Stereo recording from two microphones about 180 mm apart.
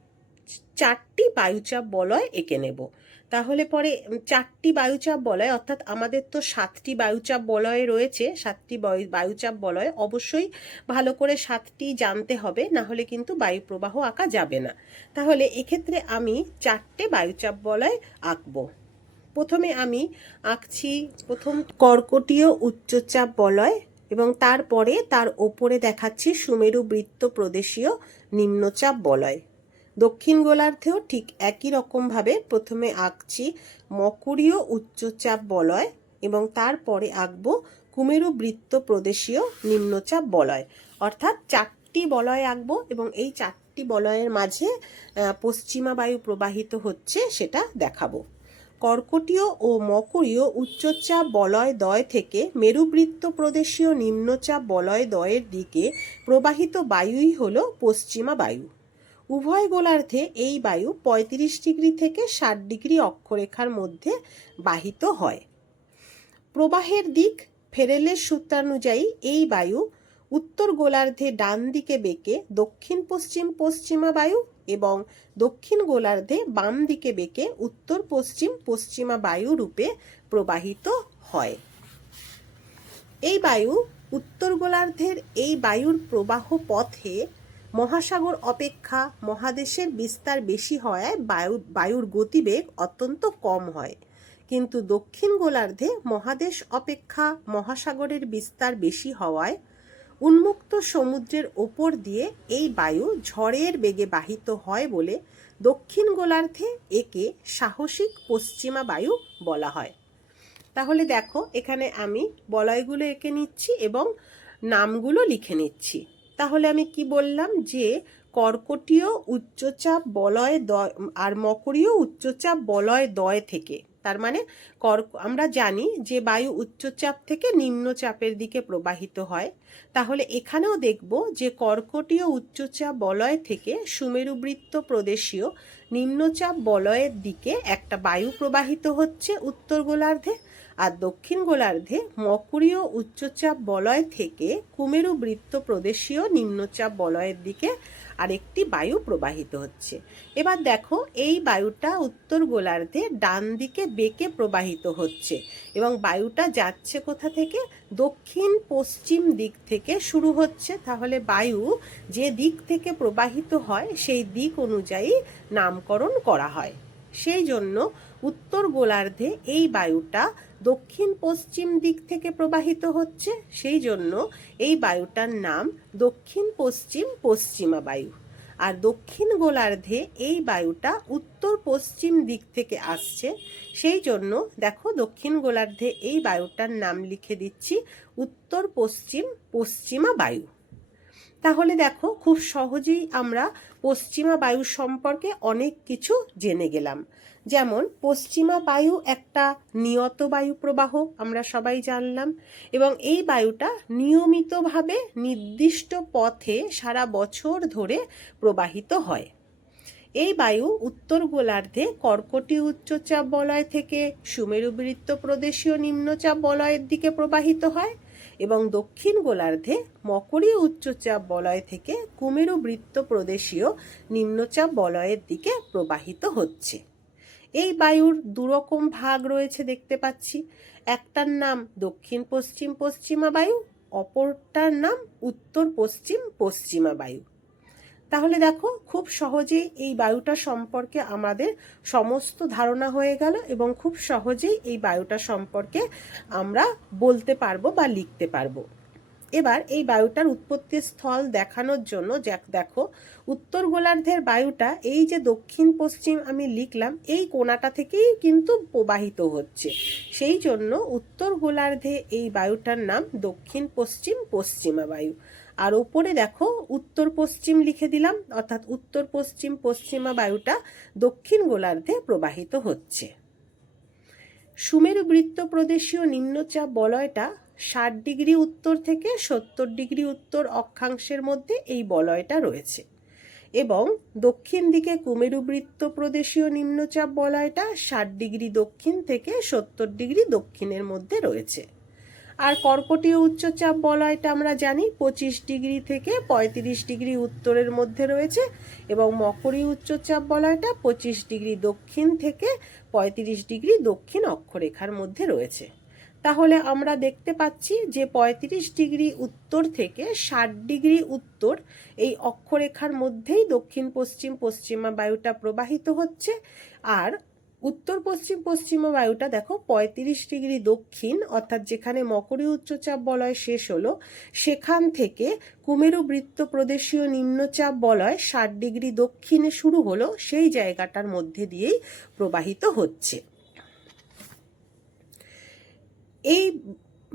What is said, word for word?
চারটি বায়ুচাপ বলয় এঁকে নেব। তাহলে পরে চারটি বায়ুচাপ বলয়, অর্থাৎ আমাদের তো সাতটি বায়ুচাপ বলয় রয়েছে, সাতটি বায়ুচাপ বলয় অবশ্যই ভালো করে সাতটি জানতে হবে, না হলে কিন্তু বায়ুপ্রবাহ আঁকা যাবে না। তাহলে এক্ষেত্রে আমি চারটে বায়ুচাপ বলয় আঁকবো। প্রথমে আমি আঁকছি প্রথম কর্কটীয় উচ্চচাপ বলয়, এবং তারপরে তার ওপরে দেখাচ্ছি সুমেরু বৃত্ত প্রদেশীয় নিম্নচাপ বলয়। দক্ষিণ গোলার্ধেও ঠিক একই রকমভাবে প্রথমে আঁকছি মকরীয় উচ্চচাপ বলয়, এবং তারপরে আঁকবো কুমেরু বৃত্ত প্রদেশীয় নিম্নচাপ বলয়। অর্থাৎ চারটি বলয় আঁকবো, এবং এই চারটি বলয়ের মাঝে পশ্চিমা বায়ু প্রবাহিত হচ্ছে সেটা দেখাবো। কর্কটীয় ও মকরীয় উচ্চচাপ বলয় দ্বয় থেকে মেরুবৃত্ত প্রদেশীয় নিম্নচাপ বলয় দ্বয়ের দিকে প্রবাহিত বায়ুই হলো পশ্চিমা বায়ু। উভয় গোলার্ধে এই বায়ু পঁয়ত্রিশ ডিগ্রি থেকে ষাট ডিগ্রি অক্ষরেখার মধ্যে বাহিত হয়। প্রবাহের দিক ফেরেলের সূত্রানুযায়ী এই বায়ু উত্তর গোলার্ধে ডান দিকে বেঁকে দক্ষিণ পশ্চিম পশ্চিমা বায়ু, এবং দক্ষিণ গোলার্ধে বাম দিকে বেঁকে উত্তর পশ্চিম পশ্চিমা বায়ু রূপে প্রবাহিত হয়। এই বায়ু উত্তর গোলার্ধের এই বায়ুর প্রবাহ পথে মহাসাগর অপেক্ষা মহাদেশের বিস্তার বেশি হওয়ায় বায়ু বায়ুর গতিবেগ অত্যন্ত কম হয়, কিন্তু দক্ষিণ গোলার্ধে মহাদেশ অপেক্ষা মহাসাগরের বিস্তার বেশি হওয়ায় উন্মুক্ত সমুদ্রের ওপর দিয়ে এই বায়ু ঝড়ের বেগে বাহিত হয় বলে দক্ষিণ গোলার্ধে একে সাহসিক পশ্চিমা বায়ু বলা হয়। তাহলে দেখো এখানে আমি বলয়গুলো এঁকে নিচ্ছি এবং নামগুলো লিখে নিচ্ছি। তাহলে আমি কি বললাম যে কর্কটীয় উচ্চচাপ বলয় দ্বয় আর মকরীয় উচ্চচাপ বলয় দ্বয় থেকে, তার মানে কর্ক আমরা জানি যে বায়ু উচ্চচাপ থেকে নিম্নচাপের দিকে প্রবাহিত হয়, তাহলে এখানেও দেখব যে কর্কটীয় উচ্চচাপ বলয় থেকে সুমেরুবৃত্ত প্রদেশীয় নিম্নচাপ বলয়ের দিকে একটা বায়ু প্রবাহিত হচ্ছে উত্তর গোলার্ধে, আর দক্ষিণ গোলার্ধে মকরীয় উচ্চচাপ বলয় থেকে কুমেরু বৃত্ত প্রদেশীয় নিম্নচাপ বলয়ের দিকে আরেকটি বায়ু প্রবাহিত হচ্ছে। এবার দেখো এই বায়ুটা উত্তর গোলার্ধে ডান দিকে বেঁকে প্রবাহিত হচ্ছে, এবং বায়ুটা যাচ্ছে কোথা থেকে? দক্ষিণ পশ্চিম দিক থেকে শুরু হচ্ছে। তাহলে বায়ু যে দিক থেকে প্রবাহিত হয় সেই দিক অনুযায়ী নামকরণ করা হয়। সেই জন্য উত্তর গোলার্ধে এই বায়ুটা দক্ষিণ পশ্চিম দিক থেকে প্রবাহিত হচ্ছে, সেই জন্য এই বায়ুটার নাম দক্ষিণ পশ্চিম পশ্চিমা বায়ু। আর দক্ষিণ গোলার্ধে এই বায়ুটা উত্তর পশ্চিম দিক থেকে আসছে, সেই জন্য দেখো দক্ষিণ গোলার্ধে এই বায়ুটার নাম লিখে দিচ্ছি উত্তর পশ্চিম পশ্চিমা বায়ু। তাহলে দেখো খুব সহজেই আমরা পশ্চিমা বায়ু সম্পর্কে অনেক কিছু জেনে গেলাম। যেমন পশ্চিমা বায়ু একটা নিয়ত বায়ু প্রবাহ আমরা সবাই জানলাম, এবং এই বায়ুটা নিয়মিতভাবে নির্দিষ্ট পথে সারা বছর ধরে প্রবাহিত হয়। এই বায়ু উত্তর গোলার্ধে কর্কটীয় উচ্চচাপ বলয় থেকে সুমেরুবৃত্ত প্রদেশীয় নিম্নচাপ বলয়ের দিকে প্রবাহিত হয়, এবং দক্ষিণ গোলার্ধে মকরীয় উচ্চচাপ বলয় থেকে কুমেরু বৃত্ত প্রদেশীয় নিম্নচাপ বলয়ের দিকে প্রবাহিত হচ্ছে। এই বায়ুর দুরকম ভাগ রয়েছে দেখতে পাচ্ছি, একটার নাম দক্ষিণ পশ্চিম পশ্চিমা বায়ু, অপরটার নাম উত্তর পশ্চিম পশ্চিমা বায়ু। তাহলে দেখো খুব সহজেই এই বায়ুটা সম্পর্কে আমাদের সমস্ত ধারণা হয়ে গেল, এবং খুব সহজেই এই বায়ুটা সম্পর্কে আমরা বলতে পারবো বা লিখতে পারবো। এবার এই বায়ুটার উৎপত্তি স্থল দেখানোর জন্য দেখো উত্তর গোলার্ধের বায়ুটা এই যে দক্ষিণ পশ্চিম আমি লিখলাম এই কোণাটা থেকেই কিন্তু প্রবাহিত হচ্ছে, সেই জন্য উত্তর গোলার্ধে এই বায়ুটার নাম দক্ষিণ পশ্চিম পশ্চিমা বায়ু। আর উপরে দেখো উত্তর পশ্চিম লিখে দিলাম, অর্থাৎ উত্তর পশ্চিম পশ্চিমা বায়ুটা দক্ষিণ গোলার্ধে প্রবাহিত হচ্ছে। সুমেরু বৃত্ত প্রদেশীয় নিম্নচাপ বলয়টা ষাট ডিগ্রি উত্তর থেকে সত্তর ডিগ্রি উত্তর অক্ষাংশের মধ্যে এই বলয়টা রয়েছে, এবং দক্ষিণ দিকে কুমেরু বৃত্ত প্রদেশীয় নিম্নচাপ বলয়টা ষাট ডিগ্রি দক্ষিণ থেকে সত্তর ডিগ্রি দক্ষিণের মধ্যে রয়েছে। আর কর্কটীয় উচ্চচাপ বলয়টা আমরা জানি পঁচিশ ডিগ্রি থেকে পঁয়ত্রিশ ডিগ্রি উত্তরের মধ্যে রয়েছে, এবং মকরীয় উচ্চচাপ বলয়টা পঁচিশ ডিগ্রি দক্ষিণ থেকে পঁয়ত্রিশ ডিগ্রি দক্ষিণ অক্ষরেখার মধ্যে রয়েছে। তাহলে আমরা দেখতে পাচ্ছি যে পঁয়ত্রিশ ডিগ্রি উত্তর থেকে ষাট ডিগ্রি উত্তর এই অক্ষরেখার মধ্যেই দক্ষিণ পশ্চিম পশ্চিমা বায়ুটা প্রবাহিত হচ্ছে, আর উত্তর পশ্চিম পশ্চিমা বায়ুটা দেখো পঁয়ত্রিশ ডিগ্রি দক্ষিণ, অর্থাৎ যেখানে মকরীয় উচ্চচাপ বলয় শেষ হলো সেখান থেকে কুমেরু বৃত্ত প্রদেশীয় নিম্নচাপ বলয় ষাট ডিগ্রি দক্ষিণে শুরু হলো, সেই জায়গাটার মধ্যে দিয়েই প্রবাহিত হচ্ছে। এই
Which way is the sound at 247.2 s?
15° right (ahead or behind).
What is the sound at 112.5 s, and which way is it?
Speech, 15° right (ahead or behind).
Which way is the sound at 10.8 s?
5° right (ahead or behind).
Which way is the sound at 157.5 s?
10° right (ahead or behind).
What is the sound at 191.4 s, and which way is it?
A woman's voice, 10° right (ahead or behind).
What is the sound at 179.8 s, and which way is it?
A woman's voice, 10° right (ahead or behind).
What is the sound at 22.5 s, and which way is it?
Speech, 10° right (ahead or behind).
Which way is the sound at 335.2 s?
15° right (ahead or behind).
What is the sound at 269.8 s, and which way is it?
A woman's voice, 10° right (ahead or behind).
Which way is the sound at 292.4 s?
10° right (ahead or behind).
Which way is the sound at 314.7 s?
10° right (ahead or behind).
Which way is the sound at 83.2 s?
20° right (ahead or behind).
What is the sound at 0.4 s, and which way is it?
A woman's voice, 10° right (ahead or behind).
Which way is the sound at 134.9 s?
5° right (ahead or behind).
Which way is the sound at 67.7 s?
20° right (ahead or behind).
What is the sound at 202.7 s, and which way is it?
Speech, 5° right (ahead or behind).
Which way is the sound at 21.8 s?
25° right (ahead or behind).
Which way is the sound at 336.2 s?
15° right (ahead or behind).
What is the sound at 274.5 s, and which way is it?
A woman's voice, 5° right (ahead or behind).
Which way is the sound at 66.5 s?
20° right (ahead or behind).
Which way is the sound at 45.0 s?
20° right (ahead or behind).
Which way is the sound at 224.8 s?
15° right (ahead or behind).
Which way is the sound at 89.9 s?
15° right (ahead or behind).